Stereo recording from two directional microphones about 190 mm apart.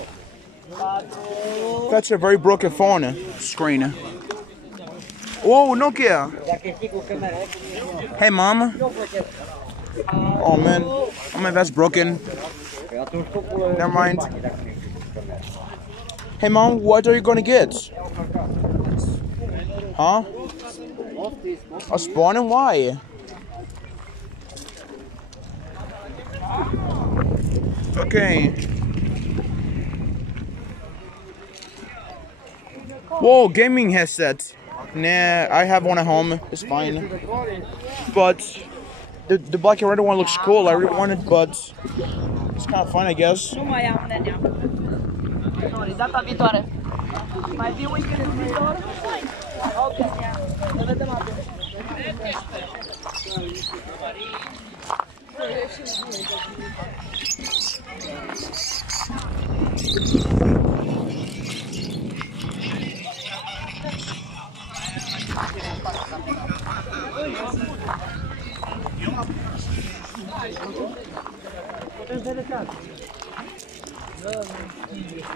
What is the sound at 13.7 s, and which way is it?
Speech, 5° left (ahead or behind).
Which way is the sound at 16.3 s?
20° left (ahead or behind).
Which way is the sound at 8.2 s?
15° left (ahead or behind).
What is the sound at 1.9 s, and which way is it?
Speech, 15° left (ahead or behind).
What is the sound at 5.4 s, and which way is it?
Speech, 15° left (ahead or behind).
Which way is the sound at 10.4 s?
20° left (ahead or behind).